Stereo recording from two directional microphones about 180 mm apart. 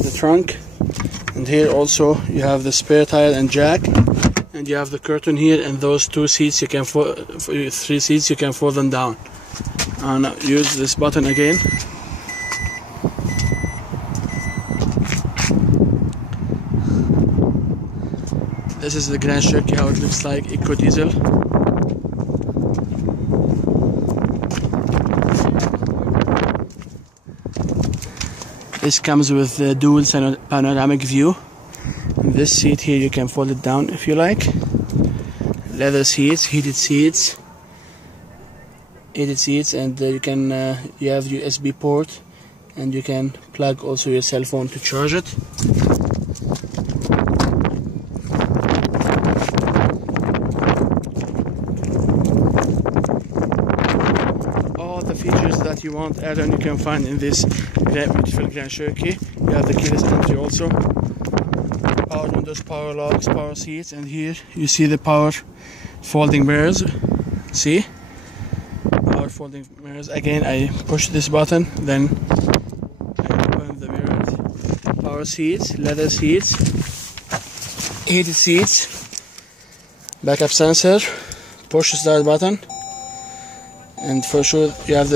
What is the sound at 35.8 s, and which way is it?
Speech, centre (ahead or behind).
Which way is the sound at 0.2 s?
15° right (ahead or behind).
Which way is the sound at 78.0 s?
15° left (ahead or behind).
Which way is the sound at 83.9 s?
Centre (ahead or behind).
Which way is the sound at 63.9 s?
Centre (ahead or behind).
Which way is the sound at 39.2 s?
10° right (ahead or behind).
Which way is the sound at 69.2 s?
Centre (ahead or behind).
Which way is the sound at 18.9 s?
Centre (ahead or behind).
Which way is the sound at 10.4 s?
5° right (ahead or behind).